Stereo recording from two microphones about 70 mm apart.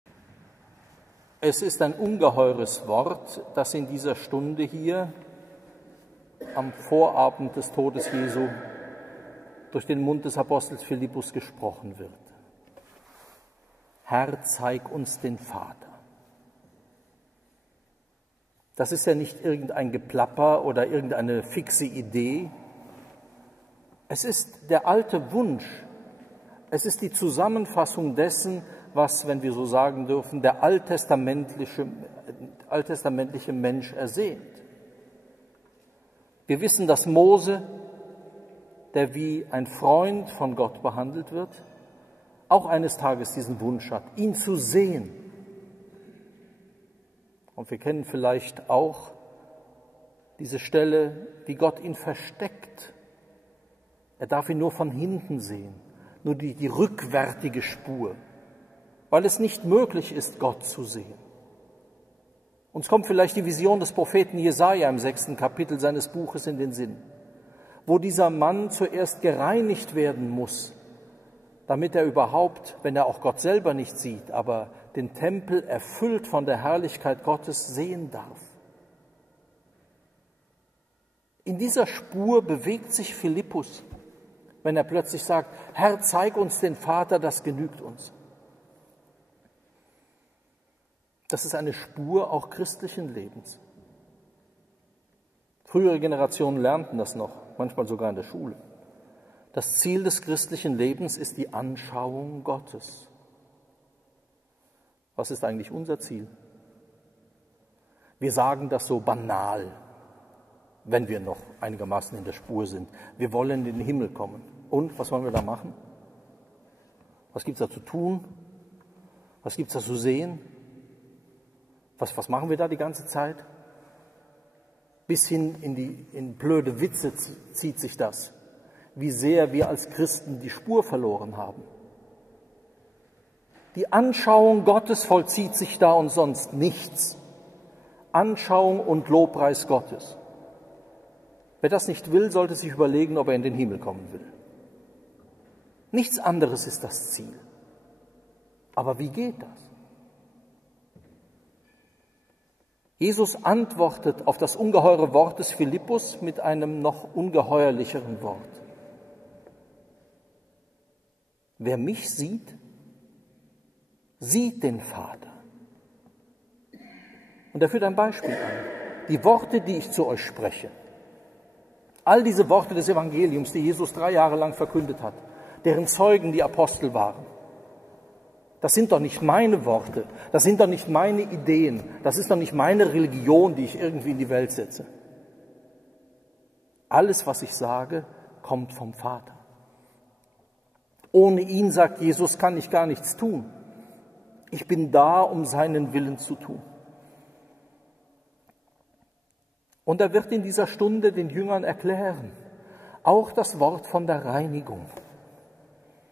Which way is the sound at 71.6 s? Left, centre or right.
Right.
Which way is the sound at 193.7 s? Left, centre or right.
Right.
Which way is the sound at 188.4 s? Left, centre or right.
Right.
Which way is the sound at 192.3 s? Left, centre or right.
Right.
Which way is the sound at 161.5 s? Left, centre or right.
Right.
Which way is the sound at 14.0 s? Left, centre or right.
Right.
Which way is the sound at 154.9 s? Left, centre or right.
Right.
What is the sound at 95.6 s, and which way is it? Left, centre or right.
A woman's voice, right.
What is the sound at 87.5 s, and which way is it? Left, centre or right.
A man's voice, right.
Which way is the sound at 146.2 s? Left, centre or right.
Right.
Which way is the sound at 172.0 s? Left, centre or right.
Right.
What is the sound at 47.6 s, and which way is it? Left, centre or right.
A man's voice, right.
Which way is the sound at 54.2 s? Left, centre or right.
Right.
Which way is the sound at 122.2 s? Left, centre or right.
Right.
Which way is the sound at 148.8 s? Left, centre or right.
Right.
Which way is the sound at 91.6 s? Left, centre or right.
Right.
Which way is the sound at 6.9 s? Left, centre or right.
Right.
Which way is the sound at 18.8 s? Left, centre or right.
Right.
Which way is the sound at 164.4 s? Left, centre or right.
Right.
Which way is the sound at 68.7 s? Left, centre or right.
Right.